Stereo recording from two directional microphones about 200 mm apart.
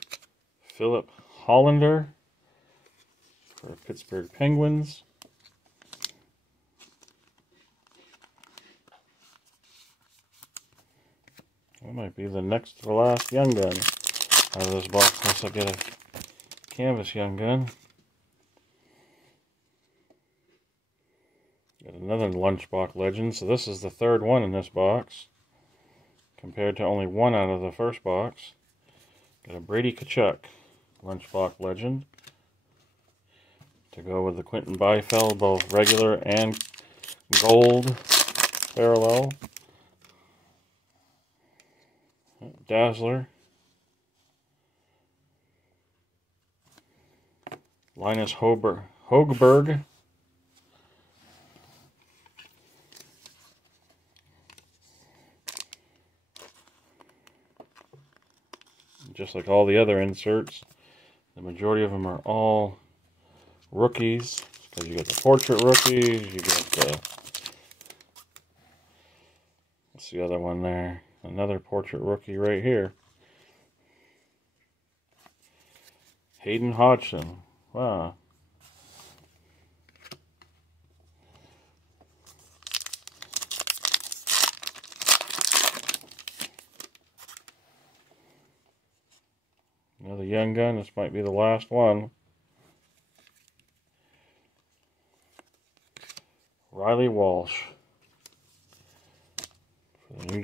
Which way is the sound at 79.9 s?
55° left (ahead or behind).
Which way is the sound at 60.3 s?
Centre (ahead or behind).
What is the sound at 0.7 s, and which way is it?
Speech, centre (ahead or behind).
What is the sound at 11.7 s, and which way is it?
Speech, 5° right (ahead or behind).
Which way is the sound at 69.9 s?
Centre (ahead or behind).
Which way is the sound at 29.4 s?
5° right (ahead or behind).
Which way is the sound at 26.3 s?
Centre (ahead or behind).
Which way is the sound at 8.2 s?
15° left (ahead or behind).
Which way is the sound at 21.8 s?
Centre (ahead or behind).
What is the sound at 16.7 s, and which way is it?
Speech, 5° right (ahead or behind).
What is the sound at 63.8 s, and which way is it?
Speech, 5° left (ahead or behind).